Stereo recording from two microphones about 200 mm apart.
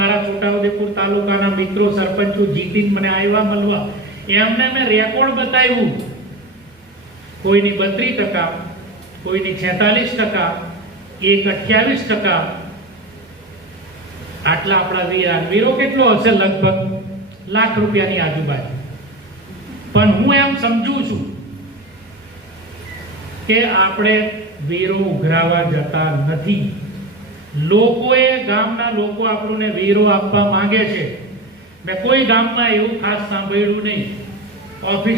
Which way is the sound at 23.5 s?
65° right (ahead or behind).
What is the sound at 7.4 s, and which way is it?
Speech, 65° right (ahead or behind).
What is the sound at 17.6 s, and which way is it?
Speech, 65° right (ahead or behind).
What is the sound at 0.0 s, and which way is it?
Speech, 65° right (ahead or behind).